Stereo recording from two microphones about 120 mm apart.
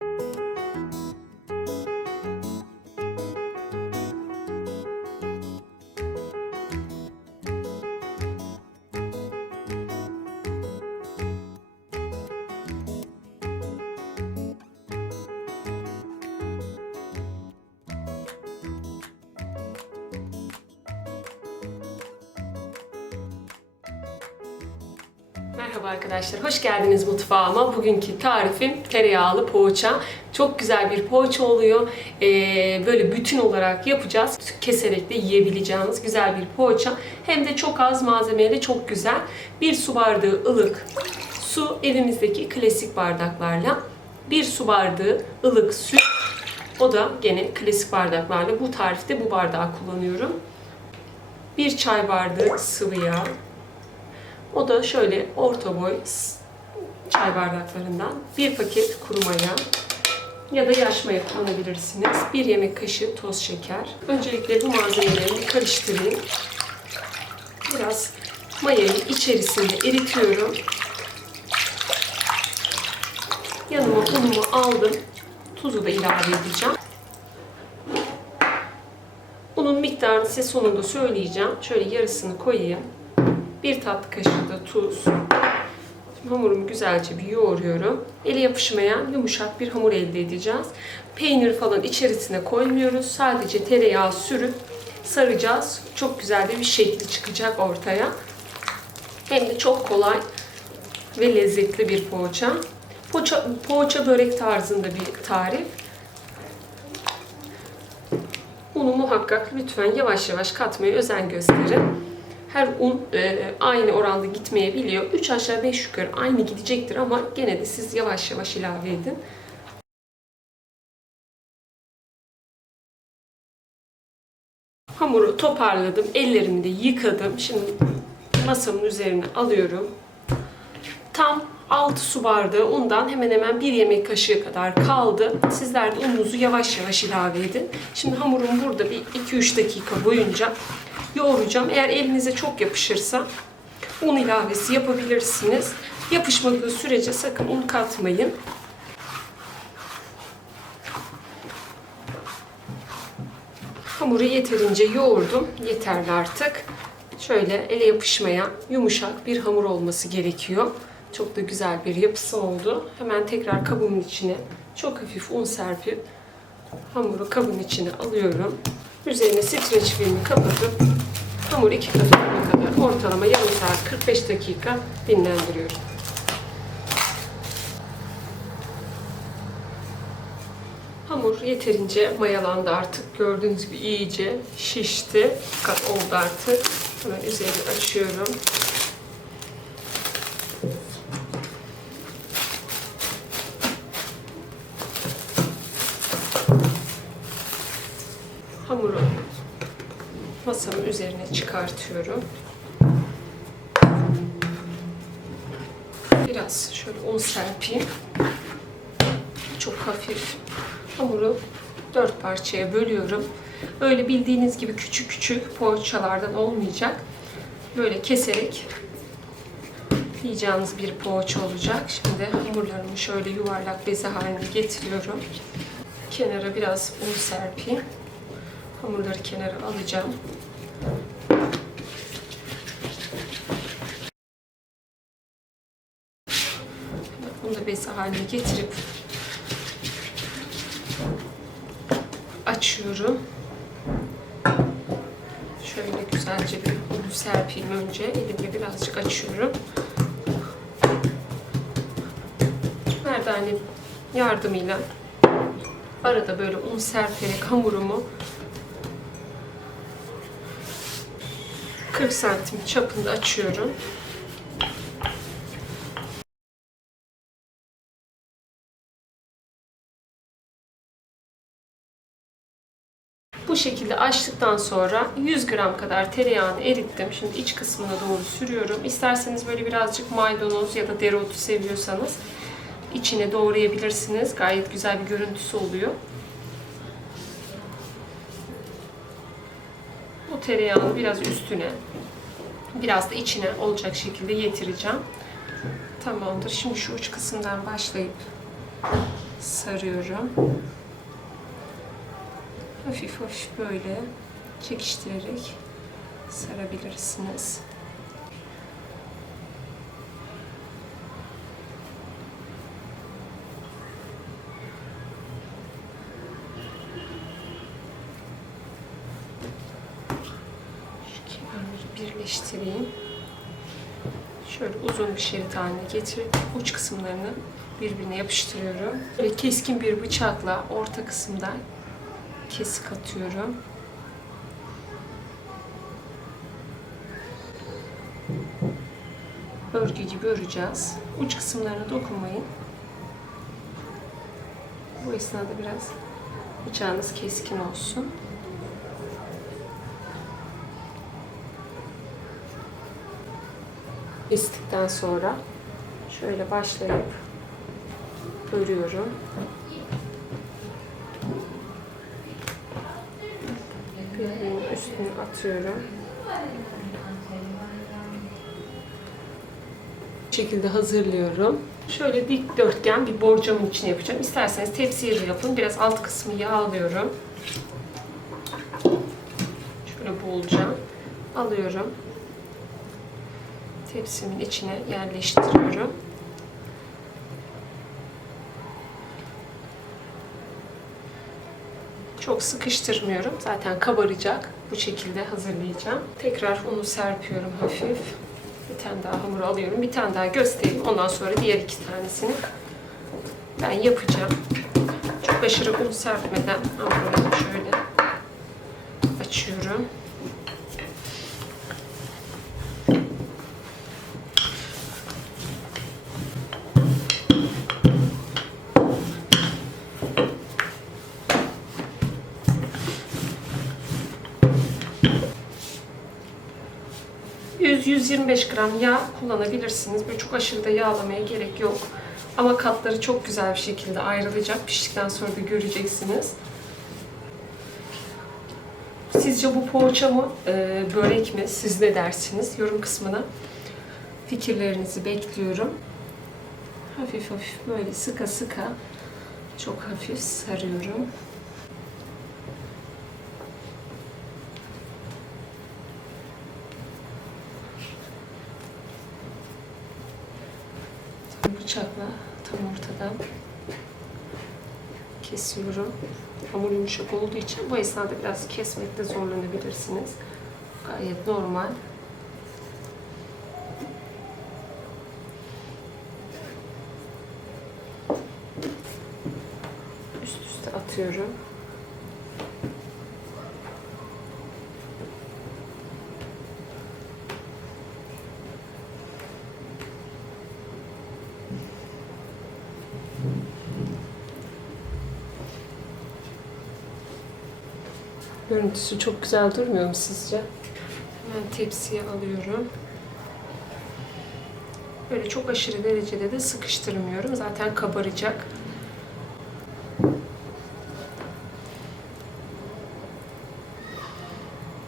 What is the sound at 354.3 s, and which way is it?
A woman's voice, 35° left (ahead or behind).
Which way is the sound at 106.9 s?
5° left (ahead or behind).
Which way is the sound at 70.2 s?
Centre (ahead or behind).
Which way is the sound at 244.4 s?
20° left (ahead or behind).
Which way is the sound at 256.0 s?
5° left (ahead or behind).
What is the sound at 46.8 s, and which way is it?
Speech, centre (ahead or behind).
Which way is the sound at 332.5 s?
Centre (ahead or behind).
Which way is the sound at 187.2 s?
Centre (ahead or behind).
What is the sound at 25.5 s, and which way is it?
A woman's voice, centre (ahead or behind).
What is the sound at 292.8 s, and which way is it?
A woman's voice, centre (ahead or behind).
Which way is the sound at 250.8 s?
5° left (ahead or behind).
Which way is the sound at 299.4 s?
Centre (ahead or behind).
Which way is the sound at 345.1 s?
10° left (ahead or behind).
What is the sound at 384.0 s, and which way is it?
A woman's voice, centre (ahead or behind).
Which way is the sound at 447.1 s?
Centre (ahead or behind).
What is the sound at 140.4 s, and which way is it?
A woman's voice, centre (ahead or behind).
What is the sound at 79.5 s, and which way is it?
Speech, centre (ahead or behind).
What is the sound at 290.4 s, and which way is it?
Speech, 5° right (ahead or behind).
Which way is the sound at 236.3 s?
Centre (ahead or behind).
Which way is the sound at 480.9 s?
20° left (ahead or behind).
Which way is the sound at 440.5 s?
10° right (ahead or behind).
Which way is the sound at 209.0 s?
Centre (ahead or behind).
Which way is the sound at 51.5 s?
Centre (ahead or behind).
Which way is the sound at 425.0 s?
Centre (ahead or behind).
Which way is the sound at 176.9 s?
5° left (ahead or behind).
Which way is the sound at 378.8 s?
20° right (ahead or behind).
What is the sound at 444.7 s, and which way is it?
Speech, centre (ahead or behind).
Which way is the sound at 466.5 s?
Centre (ahead or behind).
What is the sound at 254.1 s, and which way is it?
Speech, centre (ahead or behind).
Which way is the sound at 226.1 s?
5° left (ahead or behind).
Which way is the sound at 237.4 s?
Centre (ahead or behind).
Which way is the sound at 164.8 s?
Centre (ahead or behind).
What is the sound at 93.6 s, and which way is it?
A woman's voice, centre (ahead or behind).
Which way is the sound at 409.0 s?
Centre (ahead or behind).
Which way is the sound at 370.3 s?
35° left (ahead or behind).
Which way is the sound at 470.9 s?
5° left (ahead or behind).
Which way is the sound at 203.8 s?
Centre (ahead or behind).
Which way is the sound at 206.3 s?
Centre (ahead or behind).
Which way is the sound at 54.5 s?
5° left (ahead or behind).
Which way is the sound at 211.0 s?
5° left (ahead or behind).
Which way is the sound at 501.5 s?
Centre (ahead or behind).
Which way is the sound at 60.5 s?
10° right (ahead or behind).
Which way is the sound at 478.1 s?
10° left (ahead or behind).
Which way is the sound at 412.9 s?
Centre (ahead or behind).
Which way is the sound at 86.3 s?
Centre (ahead or behind).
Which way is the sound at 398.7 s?
5° left (ahead or behind).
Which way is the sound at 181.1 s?
5° left (ahead or behind).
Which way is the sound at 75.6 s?
Centre (ahead or behind).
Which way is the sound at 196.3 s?
10° left (ahead or behind).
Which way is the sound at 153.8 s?
Centre (ahead or behind).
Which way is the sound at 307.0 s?
Centre (ahead or behind).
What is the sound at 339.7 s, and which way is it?
A woman's voice, 5° right (ahead or behind).